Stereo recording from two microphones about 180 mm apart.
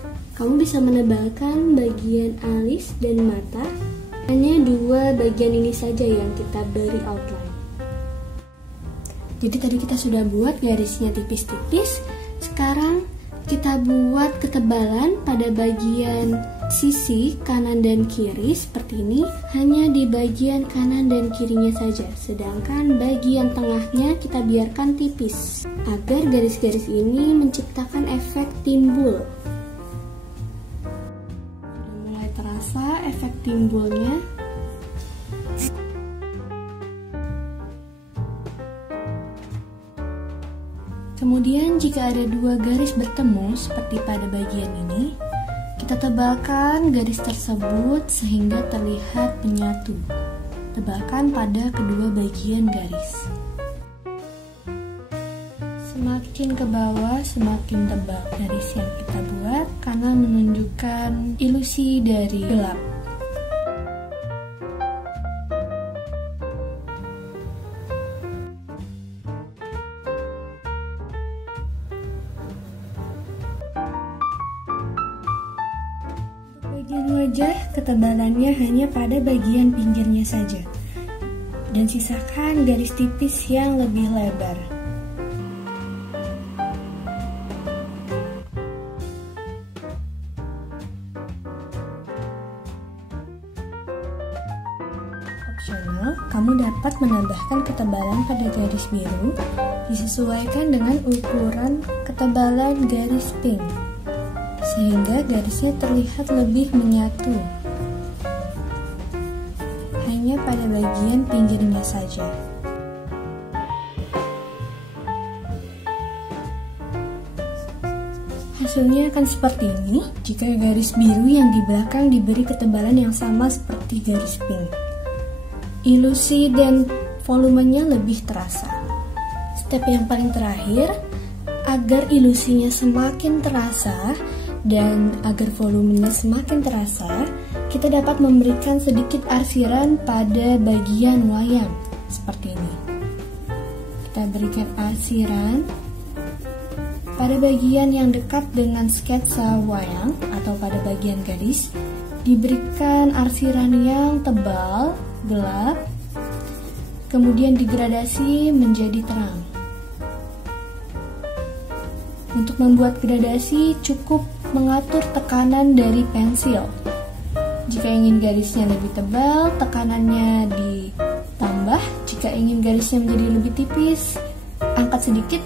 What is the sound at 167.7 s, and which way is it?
Speech, 25° left (ahead or behind).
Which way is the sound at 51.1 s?
25° left (ahead or behind).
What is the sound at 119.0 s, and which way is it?
Speech, 25° left (ahead or behind).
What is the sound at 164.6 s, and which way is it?
Speech, 30° left (ahead or behind).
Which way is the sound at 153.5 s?
25° left (ahead or behind).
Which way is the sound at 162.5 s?
30° left (ahead or behind).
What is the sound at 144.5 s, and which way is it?
A woman's voice, 30° left (ahead or behind).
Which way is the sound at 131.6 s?
30° left (ahead or behind).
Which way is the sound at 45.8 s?
30° left (ahead or behind).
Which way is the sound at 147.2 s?
25° left (ahead or behind).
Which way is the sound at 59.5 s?
30° left (ahead or behind).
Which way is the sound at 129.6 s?
30° left (ahead or behind).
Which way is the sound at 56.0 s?
30° left (ahead or behind).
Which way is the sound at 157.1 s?
25° left (ahead or behind).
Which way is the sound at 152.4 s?
25° left (ahead or behind).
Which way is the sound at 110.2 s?
25° left (ahead or behind).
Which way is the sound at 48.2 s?
25° left (ahead or behind).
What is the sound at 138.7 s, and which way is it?
A woman's voice, 25° left (ahead or behind).